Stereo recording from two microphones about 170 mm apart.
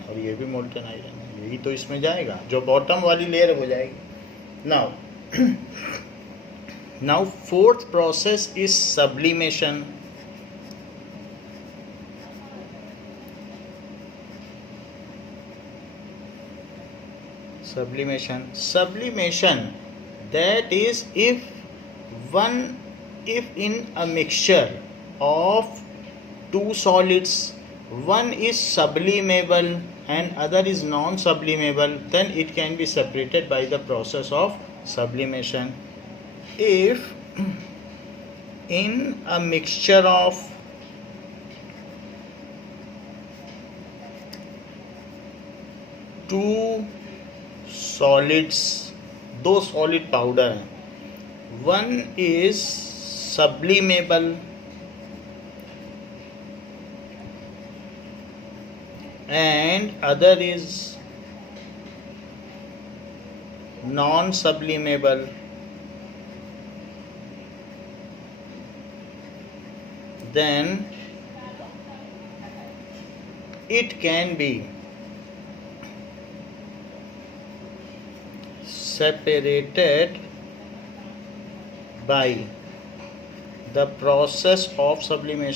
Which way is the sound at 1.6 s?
50° left (ahead or behind).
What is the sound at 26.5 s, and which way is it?
A man's voice, 50° left (ahead or behind).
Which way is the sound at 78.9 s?
55° left (ahead or behind).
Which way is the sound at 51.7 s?
55° left (ahead or behind).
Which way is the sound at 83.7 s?
55° left (ahead or behind).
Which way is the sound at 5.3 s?
55° left (ahead or behind).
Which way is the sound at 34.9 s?
50° left (ahead or behind).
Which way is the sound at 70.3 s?
55° left (ahead or behind).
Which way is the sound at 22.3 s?
45° left (ahead or behind).